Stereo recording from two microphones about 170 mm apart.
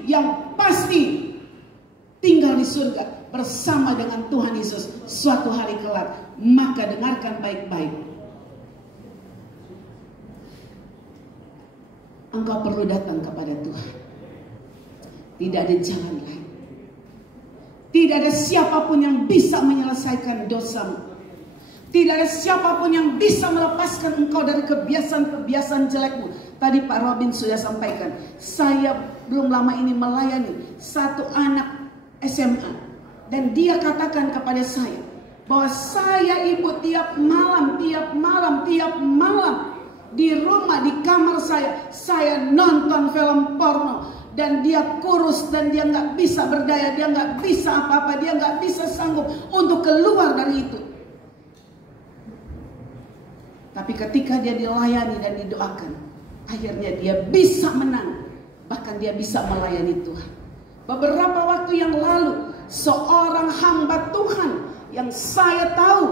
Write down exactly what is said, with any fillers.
yang pasti tinggal di surga bersama dengan Tuhan Yesus suatu hari kelak. Maka dengarkan baik-baik. Engkau perlu datang kepada Tuhan. Tidak ada jalan lain. Tidak ada siapapun yang bisa menyelesaikan dosamu. Tidak ada siapapun yang bisa melepaskan engkau dari kebiasaan-kebiasaan jelekmu. Tadi Pak Robin sudah sampaikan. Saya belum lama ini melayani satu anak S M A. Dan dia katakan kepada saya bahwa saya ibu tiap malam, tiap malam, tiap malam di rumah, di kamar saya, saya nonton film porno. Dan dia kurus dan dia nggak bisa berdaya, dia nggak bisa apa-apa, dia nggak bisa sanggup untuk keluar dari itu. Tapi ketika dia dilayani dan didoakan, akhirnya dia bisa menang. Bahkan dia bisa melayani Tuhan. Beberapa waktu yang lalu, seorang hamba Tuhan yang saya tahu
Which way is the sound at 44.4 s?
60° left (ahead or behind).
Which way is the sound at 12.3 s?
55° left (ahead or behind).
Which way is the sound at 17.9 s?
55° left (ahead or behind).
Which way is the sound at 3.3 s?
55° left (ahead or behind).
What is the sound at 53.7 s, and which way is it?
A woman's voice, 60° left (ahead or behind).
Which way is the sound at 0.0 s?
55° left (ahead or behind).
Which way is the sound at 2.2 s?
55° left (ahead or behind).